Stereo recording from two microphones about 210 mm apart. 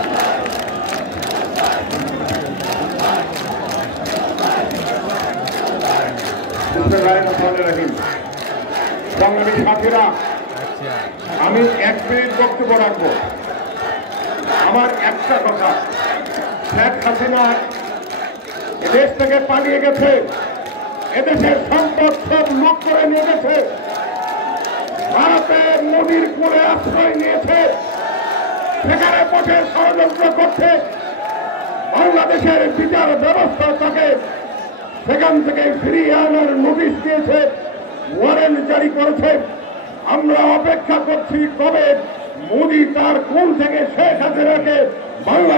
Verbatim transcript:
সংগ্রামী সাথীরা, আমি এক মিনিট বক্তব্য রাখবো। আমার একটা কথা, শেখ হাসিনা এদেশ থেকে পালিয়ে গেছে, এদেশের সম্পদ সব লুট করে নিয়ে গেছে, ভারতের নদীর কূলে আশ্রয় নিয়েছে, সেখানে বসে ষড়যন্ত্র করছে। বাংলাদেশের বিচার ব্যবস্থা তাকে সেখান থেকে ফিরিয়ে আনার নোটিশ দিয়েছে, ওয়ারেন্ট জারি করেছে। আমরা অপেক্ষা করছি কবে মোদি তার কোন থেকে শেখ হাসিনাকে বাংলা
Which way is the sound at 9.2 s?
40° left (ahead or behind).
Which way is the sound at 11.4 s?
40° left (ahead or behind).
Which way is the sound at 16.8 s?
40° left (ahead or behind).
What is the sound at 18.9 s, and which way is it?
A man's voice, 40° left (ahead or behind).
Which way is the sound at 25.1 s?
40° left (ahead or behind).